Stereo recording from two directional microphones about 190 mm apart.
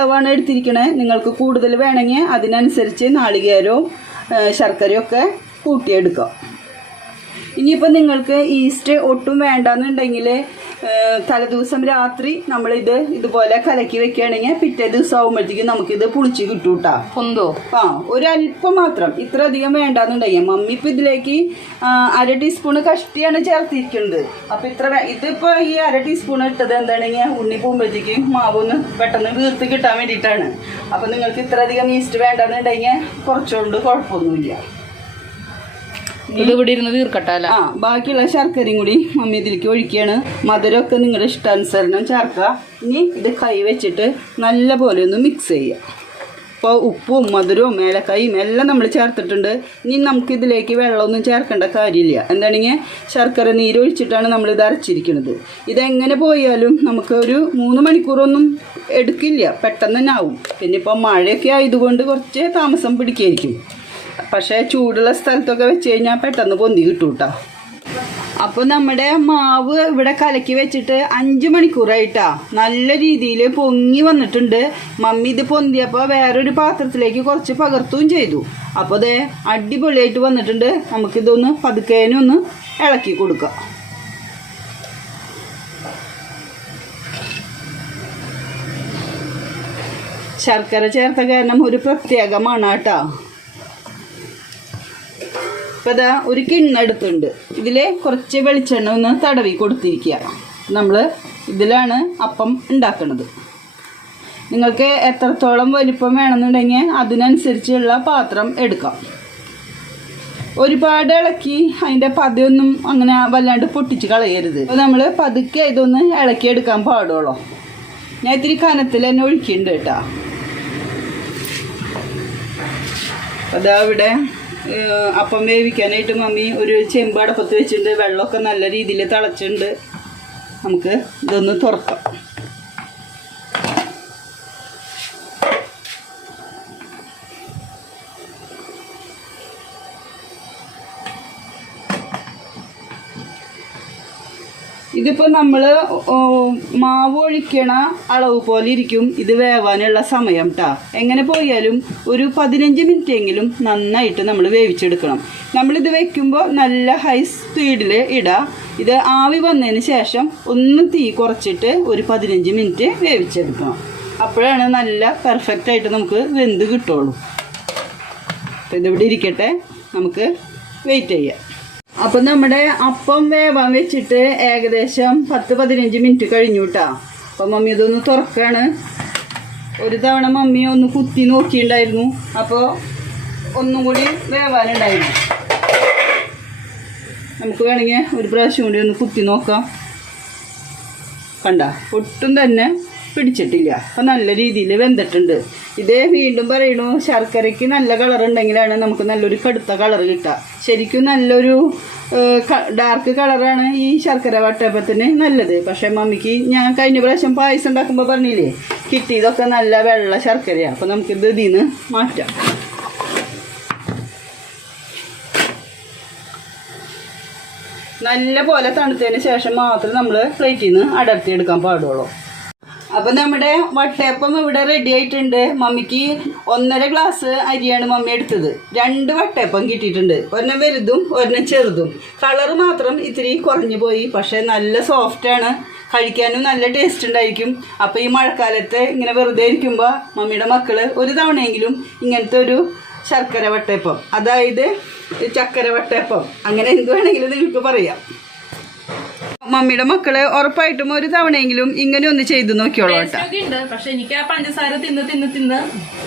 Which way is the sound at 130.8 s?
35° right (ahead or behind).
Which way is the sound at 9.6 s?
30° right (ahead or behind).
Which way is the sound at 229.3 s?
30° right (ahead or behind).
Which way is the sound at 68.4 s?
40° right (ahead or behind).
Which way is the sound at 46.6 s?
25° right (ahead or behind).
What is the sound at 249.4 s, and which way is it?
Speech, centre (ahead or behind).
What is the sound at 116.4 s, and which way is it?
A woman's voice, 30° right (ahead or behind).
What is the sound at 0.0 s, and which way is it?
A woman's voice, 30° right (ahead or behind).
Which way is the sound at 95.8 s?
45° right (ahead or behind).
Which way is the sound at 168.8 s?
35° right (ahead or behind).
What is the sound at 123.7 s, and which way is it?
A man's voice, 40° right (ahead or behind).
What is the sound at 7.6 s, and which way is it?
Speech, 35° right (ahead or behind).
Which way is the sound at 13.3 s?
30° right (ahead or behind).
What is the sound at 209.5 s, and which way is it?
Speech, 40° right (ahead or behind).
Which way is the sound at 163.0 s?
35° right (ahead or behind).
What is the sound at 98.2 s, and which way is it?
Speech, 30° right (ahead or behind).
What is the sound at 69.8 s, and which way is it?
Speech, 40° right (ahead or behind).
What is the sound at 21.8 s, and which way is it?
A woman's voice, 25° right (ahead or behind).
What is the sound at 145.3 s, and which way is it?
Speech, 40° right (ahead or behind).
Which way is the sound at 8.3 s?
10° right (ahead or behind).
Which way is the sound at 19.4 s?
30° right (ahead or behind).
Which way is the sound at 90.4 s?
40° right (ahead or behind).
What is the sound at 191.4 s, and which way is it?
Speech, 40° right (ahead or behind).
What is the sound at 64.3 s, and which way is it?
Speech, 25° right (ahead or behind).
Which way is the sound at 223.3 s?
30° right (ahead or behind).